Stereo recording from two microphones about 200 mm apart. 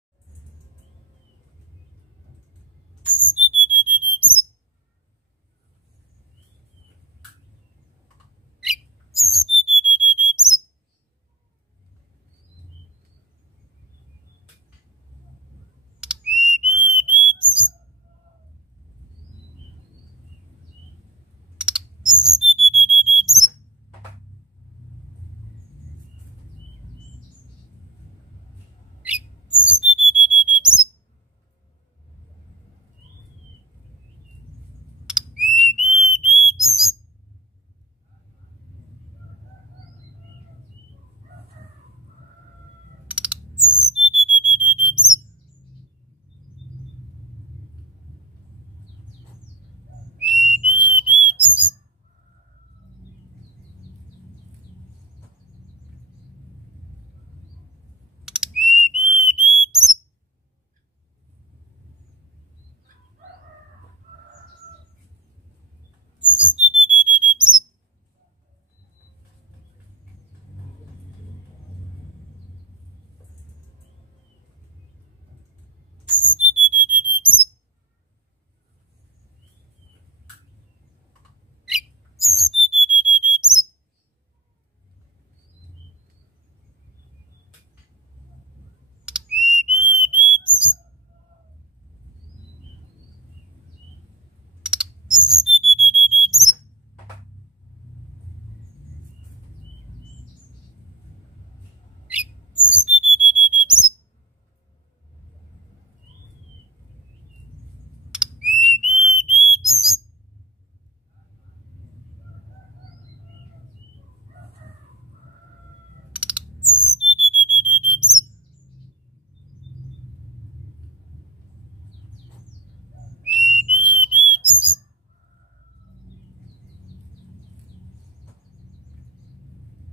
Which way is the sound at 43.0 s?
5° right (ahead or behind).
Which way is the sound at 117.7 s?
5° right (ahead or behind).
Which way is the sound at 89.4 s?
Centre (ahead or behind).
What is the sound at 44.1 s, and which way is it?
Smoke detector, 5° right (ahead or behind).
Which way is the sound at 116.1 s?
5° right (ahead or behind).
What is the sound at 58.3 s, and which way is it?
Whistle, 5° right (ahead or behind).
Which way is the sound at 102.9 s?
5° right (ahead or behind).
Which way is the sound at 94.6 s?
5° right (ahead or behind).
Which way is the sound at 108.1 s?
5° right (ahead or behind).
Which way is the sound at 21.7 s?
5° right (ahead or behind).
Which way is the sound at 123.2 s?
5° right (ahead or behind).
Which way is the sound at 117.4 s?
5° right (ahead or behind).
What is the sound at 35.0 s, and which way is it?
Whistle, centre (ahead or behind).